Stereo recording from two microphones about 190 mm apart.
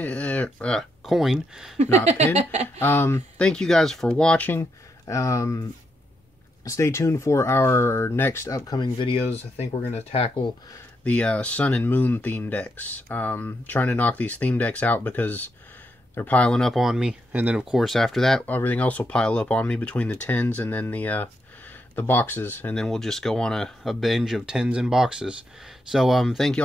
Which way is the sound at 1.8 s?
35° right (ahead or behind).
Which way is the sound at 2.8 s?
10° left (ahead or behind).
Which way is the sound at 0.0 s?
5° left (ahead or behind).